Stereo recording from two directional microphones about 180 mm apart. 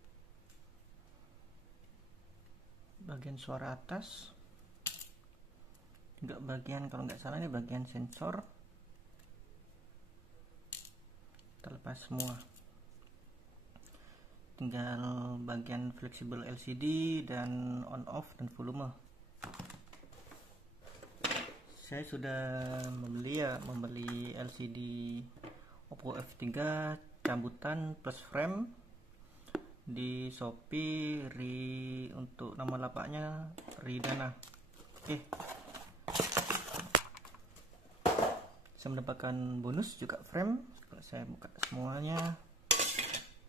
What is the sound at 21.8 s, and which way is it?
Speech, 10° left (ahead or behind).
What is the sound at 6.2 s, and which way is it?
Speech, 15° right (ahead or behind).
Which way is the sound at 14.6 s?
15° right (ahead or behind).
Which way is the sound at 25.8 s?
20° right (ahead or behind).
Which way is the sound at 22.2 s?
10° right (ahead or behind).